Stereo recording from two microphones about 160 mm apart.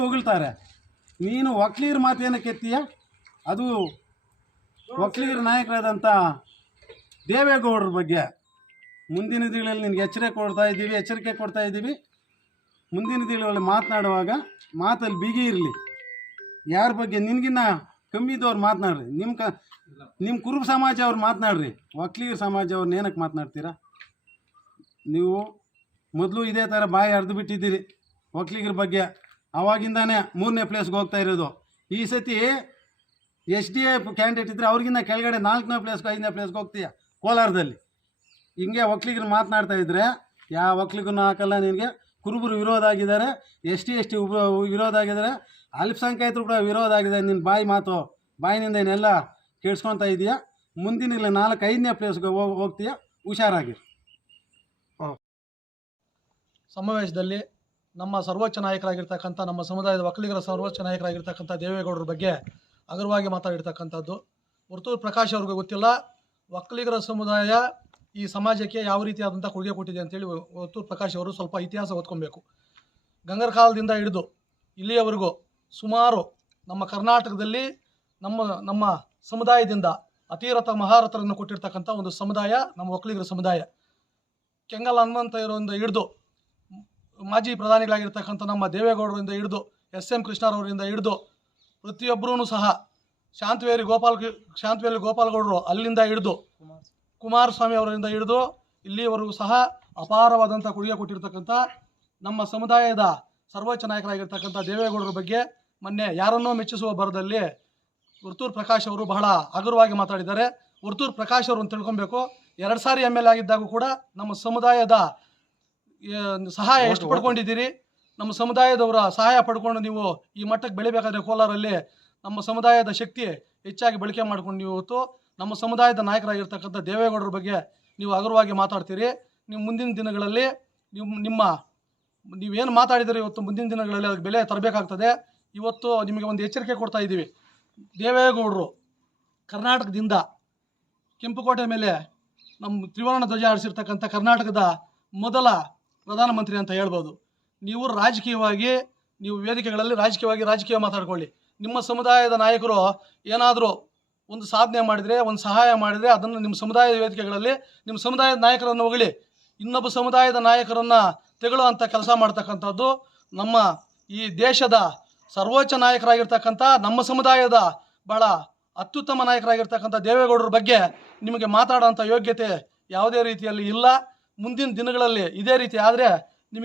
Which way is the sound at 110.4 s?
Centre (ahead or behind).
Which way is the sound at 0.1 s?
25° left (ahead or behind).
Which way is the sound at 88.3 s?
Centre (ahead or behind).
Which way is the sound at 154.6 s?
Centre (ahead or behind).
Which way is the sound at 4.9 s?
25° left (ahead or behind).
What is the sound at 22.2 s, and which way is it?
Speech, 30° left (ahead or behind).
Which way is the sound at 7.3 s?
25° left (ahead or behind).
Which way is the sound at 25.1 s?
25° left (ahead or behind).